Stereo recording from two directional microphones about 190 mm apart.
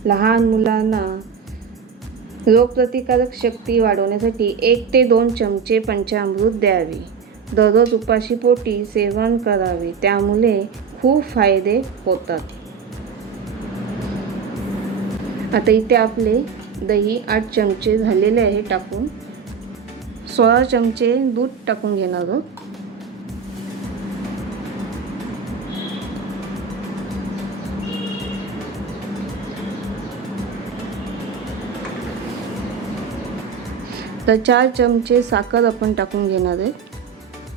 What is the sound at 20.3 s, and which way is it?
A woman's voice, 65° right (ahead or behind).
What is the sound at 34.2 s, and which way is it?
Speech, 65° right (ahead or behind).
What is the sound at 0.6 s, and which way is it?
Music, 55° right (ahead or behind).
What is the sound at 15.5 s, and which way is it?
A woman's voice, 55° right (ahead or behind).